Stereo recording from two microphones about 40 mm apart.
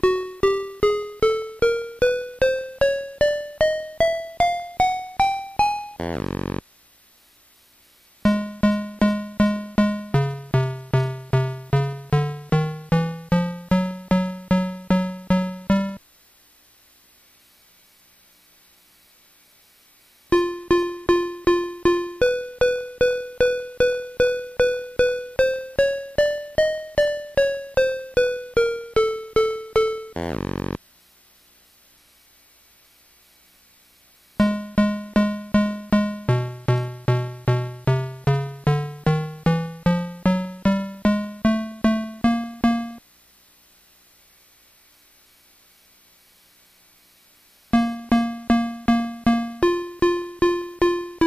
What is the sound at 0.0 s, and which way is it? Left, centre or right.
Music, left.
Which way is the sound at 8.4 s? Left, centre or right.
Left.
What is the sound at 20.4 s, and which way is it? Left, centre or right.
Music, left.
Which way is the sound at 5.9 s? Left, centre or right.
Left.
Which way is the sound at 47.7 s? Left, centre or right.
Left.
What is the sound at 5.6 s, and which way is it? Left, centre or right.
Music, centre.